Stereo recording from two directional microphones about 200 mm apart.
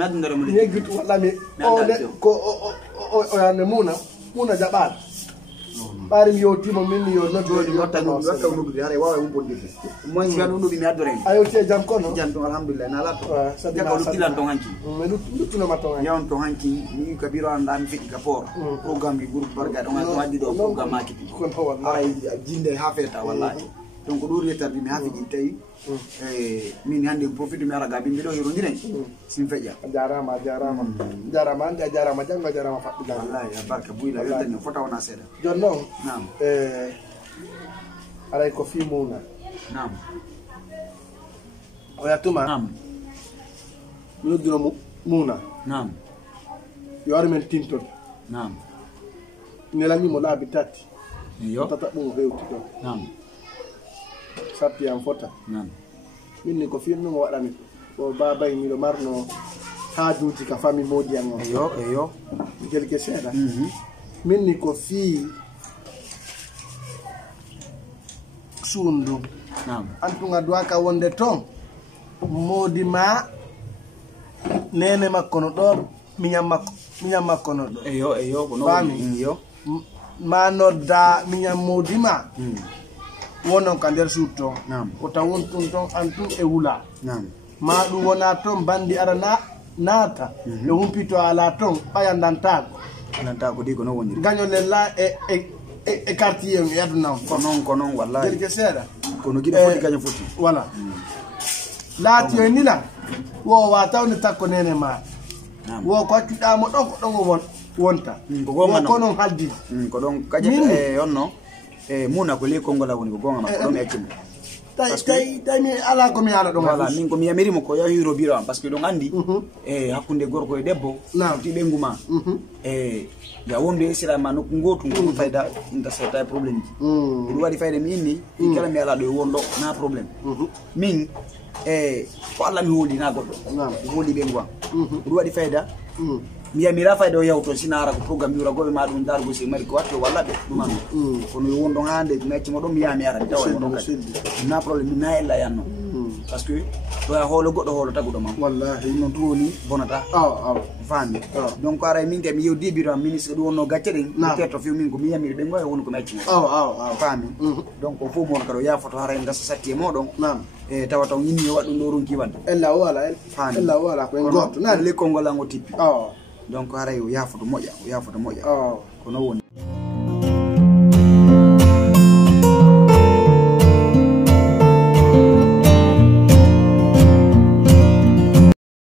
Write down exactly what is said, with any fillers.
Ni gitu wala mi o ko o o ne muna muna jabal bari mi yoti mo min yo no do yo tan yo tan no bi are wa mo bondi mo nganu no bi mi adore ayo te jam kono jam to alhamdulillah na la to sa de ko tilan to hanki me lutu na mato yon to hanki ni kabiro andan fi gapor program bi groupe barga do ngam wadi do program makiti kon to wallahi jinde hafeta wallahi donc do reta bi mi hafi tay eh min hande profit mi araga bi mi do yoro ngire sim feja jarama jarama jarama ande jarama janga jarama fatu wallahi ya barka buila yota ni fota wana seda jonno naam eh alay ko fi muna naam oya tuma naam mi do muna naam yo armen tinton naam ne la mi mo la bitati yo tata mo rewti do naam sappi am fota nan minni ko fi no wadami ko babay mi do marno haajuti ka fami modi am yo yo quelque seda mhm minni ko fi sundu nam antunga do ka wonde ton modi ma nene makko no do mi nyam makko mi nyam makko no do yo yo ko no yo ma nodda mi nyam modi ma wonon kander suto nam o tawon tunton antu e wula nam ma du wona ton bandi arana nata e humpito ala ton payandantago nantago di ko no woni ganyo lella e e e quartier mi aduna ko non ko non wallahi delke sera ko no gido foti ganyo foti wala la ti ni la wo wa tawni takko nene ma wo ko tuda mo don ko don won wonta ko non haldi ko don kajeta e onno eh muna ko le kongola woni gonga ma ko me akim tay tay tay mi ala ko mi ala do wala min ko mi amiri mo ko ya hiro biro parce que do andi eh hakunde gorko e debbo ti be nguma eh ya wonde sira manu ngotu ngotu fayda inta seta problem ji ni wadi fayda min ni kala mi ala do wondo na problem min eh ko alla mi woli na goddo woli be ngwa ni wadi fayda mi amira fayda o yawto sinara ko programme yura gobe ma dum dargo se mari ko watto walla be dum am kono wondo hande metti mo do mi yami ara taw mo na problème na ella yanno parce que do ya holo goddo holo tagudo mam wallahi non toni bonata ah ah fami donc ara min ke mi yo dibiro ministre do wonno gaccere ni tetto fi min ko mi yamiri be ngoy won ko metti mo ah ah fami donc ko fu mon kado ya foto hara en gassa satti mo don nam e tawato nyinni wadu do ronki wande ella wala ella wala ko ngotto na le kongola ngo tippi ah donc ara yo ya foto moja ya foto moja oh kono woni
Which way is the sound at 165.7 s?
20° left (ahead or behind).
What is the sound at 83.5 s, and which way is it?
A man's voice, 20° left (ahead or behind).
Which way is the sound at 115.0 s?
20° left (ahead or behind).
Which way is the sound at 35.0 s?
15° left (ahead or behind).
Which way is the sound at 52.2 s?
20° left (ahead or behind).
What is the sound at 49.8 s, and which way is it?
Speech, 20° left (ahead or behind).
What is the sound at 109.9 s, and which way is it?
Speech, 5° right (ahead or behind).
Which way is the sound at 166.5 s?
5° right (ahead or behind).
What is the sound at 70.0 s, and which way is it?
A man's voice, 20° left (ahead or behind).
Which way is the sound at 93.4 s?
Centre (ahead or behind).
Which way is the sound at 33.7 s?
10° right (ahead or behind).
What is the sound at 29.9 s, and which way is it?
A man's voice, 15° left (ahead or behind).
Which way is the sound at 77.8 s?
Centre (ahead or behind).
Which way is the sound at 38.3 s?
15° left (ahead or behind).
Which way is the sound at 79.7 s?
20° left (ahead or behind).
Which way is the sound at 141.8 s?
Centre (ahead or behind).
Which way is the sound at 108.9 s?
20° left (ahead or behind).